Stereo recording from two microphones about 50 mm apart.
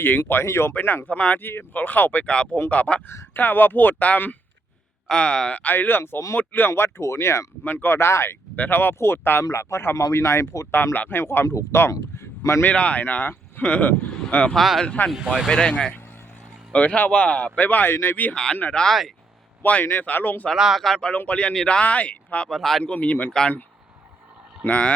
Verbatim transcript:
หญิงปล่อยให้โยมไปนั่งสมาธิเข้าไปกราบพงกราบพระถ้าว่าพูดตามอ่าไอเรื่องสมมุติเรื่องวัตถุเนี่ยมันก็ได้แต่ถ้าว่าพูดตามหลักพระธรรมวินัยพูดตามหลักให้ความถูกต้องมันไม่ได้นะเออพระท่านปล่อยไปได้ไงเออถ้าว่าไปไหว้ในวิหารน่ะได้ไหว้ในศาลงศาลาการประลงประเรียนนี่ได้พระประธานก็มีเหมือนกันนะ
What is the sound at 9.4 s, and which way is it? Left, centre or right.
Speech, left.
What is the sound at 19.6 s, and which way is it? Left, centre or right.
Speech, left.